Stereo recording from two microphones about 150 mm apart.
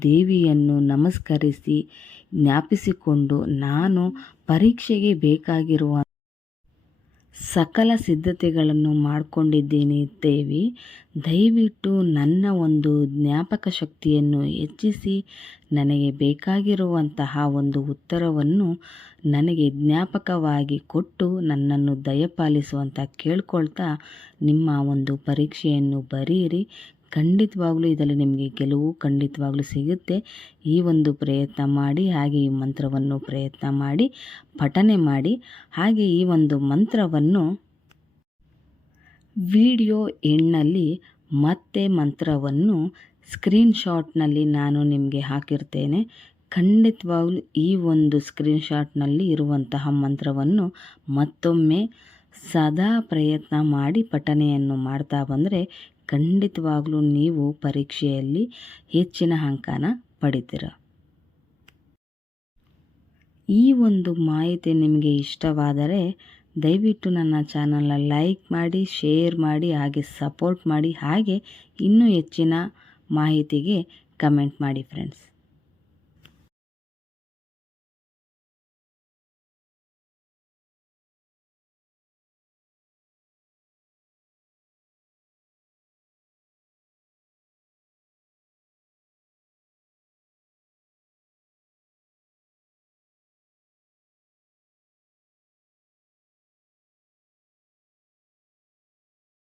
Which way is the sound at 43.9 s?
5° left (ahead or behind).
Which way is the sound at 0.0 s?
15° left (ahead or behind).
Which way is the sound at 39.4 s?
10° left (ahead or behind).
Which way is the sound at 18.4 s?
10° right (ahead or behind).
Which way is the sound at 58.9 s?
5° right (ahead or behind).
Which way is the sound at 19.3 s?
Centre (ahead or behind).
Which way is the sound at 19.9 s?
5° left (ahead or behind).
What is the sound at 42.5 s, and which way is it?
Speech, 5° right (ahead or behind).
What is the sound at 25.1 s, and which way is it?
Speech, 5° left (ahead or behind).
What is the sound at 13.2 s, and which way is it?
Speech, 5° left (ahead or behind).